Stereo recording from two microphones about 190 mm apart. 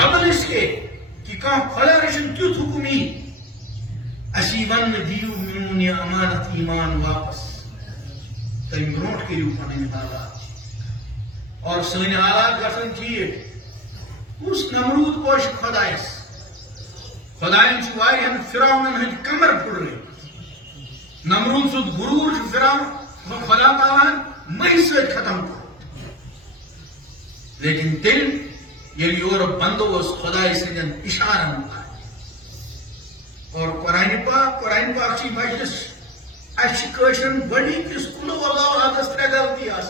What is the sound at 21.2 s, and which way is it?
A man's voice, 60° right (ahead or behind).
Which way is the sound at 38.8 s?
60° right (ahead or behind).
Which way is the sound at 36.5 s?
60° right (ahead or behind).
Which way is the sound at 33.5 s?
60° right (ahead or behind).